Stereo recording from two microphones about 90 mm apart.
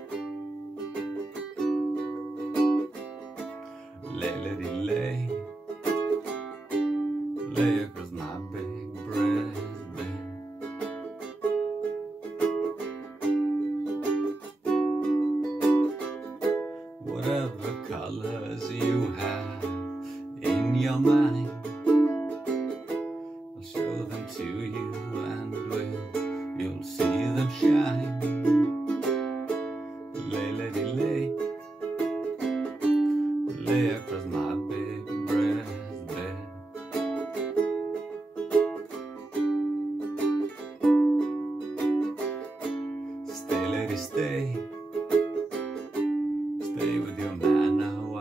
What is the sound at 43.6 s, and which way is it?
Music, 5° left (ahead or behind).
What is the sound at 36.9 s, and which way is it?
Music, 15° left (ahead or behind).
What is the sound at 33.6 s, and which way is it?
Music, 5° left (ahead or behind).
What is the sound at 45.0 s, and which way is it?
Music, 15° left (ahead or behind).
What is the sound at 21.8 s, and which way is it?
Music, 20° left (ahead or behind).